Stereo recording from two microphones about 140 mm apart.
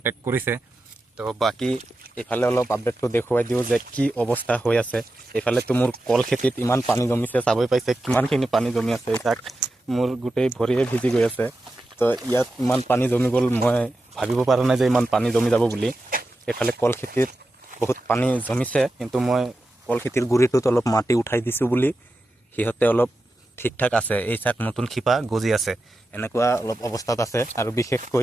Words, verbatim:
Update কৰিছে। তো বাকী এইফালে অলপ আপডেটটো দেখুৱাই দিওঁ যে কি অৱস্থা হৈ আছে। এইফালেতো মোৰ কল খেতিত ইমান পানী জমিছে, চাবই পাইছে কিমানখিনি পানী জমি আছে। তাক মোৰ গোটেই ভৰিয়ে ভিজি গৈ আছে। তো ইয়াত ইমান পানী জমি গ'ল, মই ভাবিব পৰা নাই যে ইমান পানী জমি যাব বুলি। এইফালে কল খেতিত বহুত পানী জমিছে, কিন্তু মই কল খেতিৰ গুৰিটোত অলপ মাটি উঠাই দিছোঁ বুলি সিহঁতে অলপ ঠিক ঠাক আছে। এই চাক নতুন শিপা গজি আছে, এনেকুৱা অলপ অৱস্থাত আছে। আৰু বিশেষকৈ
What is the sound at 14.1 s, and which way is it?
Speech, centre (ahead or behind).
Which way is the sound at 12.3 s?
15° left (ahead or behind).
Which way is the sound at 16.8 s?
15° left (ahead or behind).